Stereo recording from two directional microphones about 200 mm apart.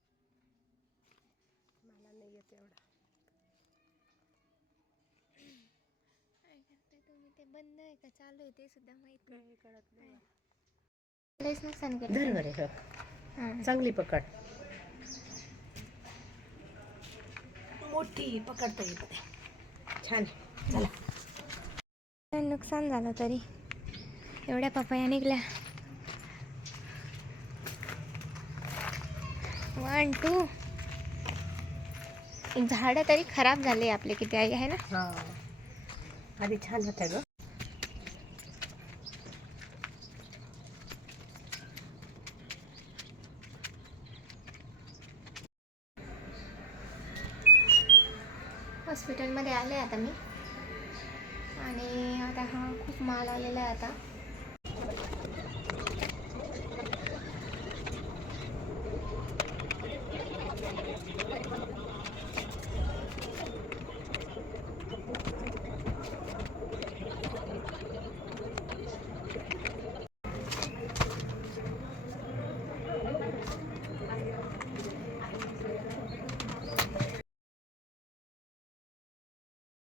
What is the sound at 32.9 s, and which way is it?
Speech, centre (ahead or behind).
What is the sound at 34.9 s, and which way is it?
Speech, 10° left (ahead or behind).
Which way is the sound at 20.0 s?
25° right (ahead or behind).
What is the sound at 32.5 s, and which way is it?
Speech, 20° right (ahead or behind).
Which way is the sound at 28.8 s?
5° left (ahead or behind).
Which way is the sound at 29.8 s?
Centre (ahead or behind).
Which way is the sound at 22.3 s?
5° left (ahead or behind).